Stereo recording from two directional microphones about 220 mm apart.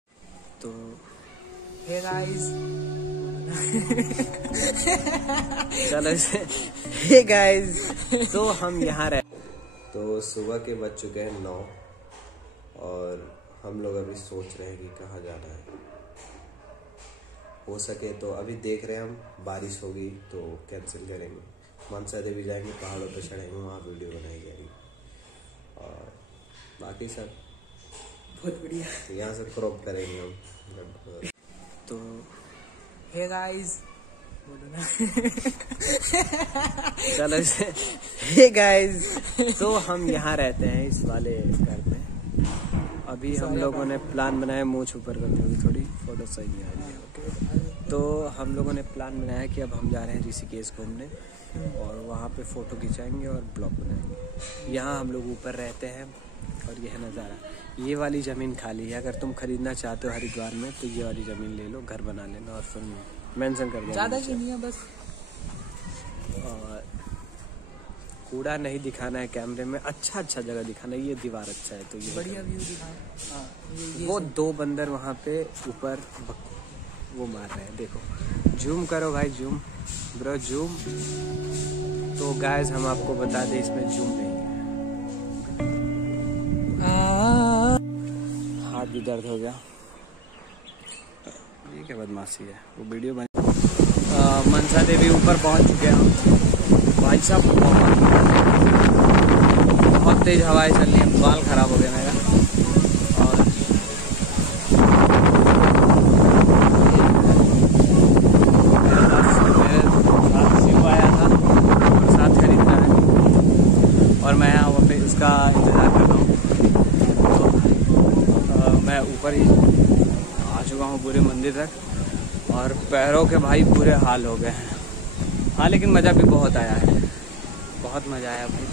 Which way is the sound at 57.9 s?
5° right (ahead or behind).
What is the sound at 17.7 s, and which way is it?
Music, 15° left (ahead or behind).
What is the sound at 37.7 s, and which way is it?
Speech, 20° left (ahead or behind).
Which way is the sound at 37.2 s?
Centre (ahead or behind).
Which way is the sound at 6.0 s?
Centre (ahead or behind).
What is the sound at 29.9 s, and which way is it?
Speech, 15° left (ahead or behind).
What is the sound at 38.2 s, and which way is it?
Speech, 5° left (ahead or behind).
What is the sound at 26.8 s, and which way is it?
Speech, 20° left (ahead or behind).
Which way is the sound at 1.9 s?
15° left (ahead or behind).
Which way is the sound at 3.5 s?
10° left (ahead or behind).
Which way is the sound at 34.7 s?
10° left (ahead or behind).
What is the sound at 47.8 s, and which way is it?
Speech, 5° left (ahead or behind).